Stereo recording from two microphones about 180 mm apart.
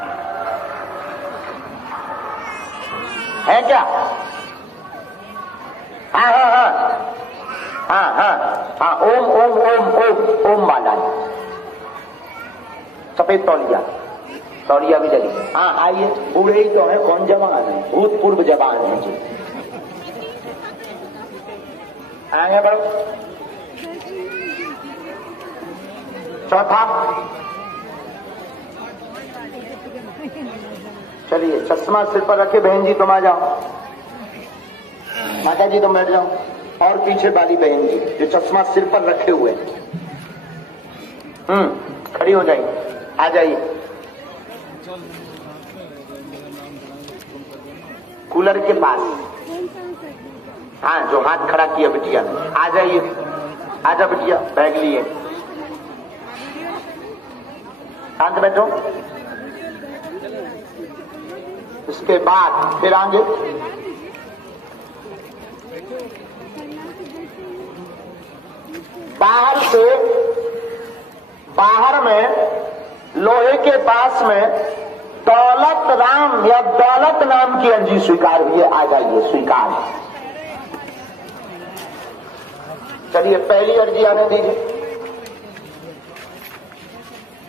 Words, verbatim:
है क्या? हाँ हाँ हाँ हाँ हाँ हाँ ओम ओम ओम ओम ओम वाला सफेद तौलिया, तौलिया भी लगी। हाँ आइए, बूढ़े ही तो है, कौन जवान है, भूतपूर्व जवान है जी। आगे बढ़ो। चौथा, चलिए चश्मा सिर पर रखे बहन जी तुम आ जाओ, माता जी तुम बैठ जाओ, और पीछे वाली बहन जी जो चश्मा सिर पर रखे हुए हम्म खड़ी हो जाइए, आ जाइए। कूलर के पास, हाँ जो हाथ खड़ा किया बिटिया, आ जाइए, आजा बिटिया, बैग लिए, शांत बैठो। उसके बाद फिर आगे बाहर से, बाहर में लोहे के पास में दौलत राम या दौलत नाम की अर्जी स्वीकार हुई है, आ जाइए, स्वीकार। चलिए पहली अर्जी आने दीजिए।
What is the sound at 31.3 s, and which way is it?
A man's voice, 15° left (ahead or behind).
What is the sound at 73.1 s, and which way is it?
A man's voice, centre (ahead or behind).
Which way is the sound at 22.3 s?
45° right (ahead or behind).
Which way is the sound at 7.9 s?
10° left (ahead or behind).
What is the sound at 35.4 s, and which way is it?
Speech, 45° left (ahead or behind).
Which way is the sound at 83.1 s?
20° left (ahead or behind).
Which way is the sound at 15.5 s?
30° right (ahead or behind).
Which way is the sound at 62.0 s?
20° right (ahead or behind).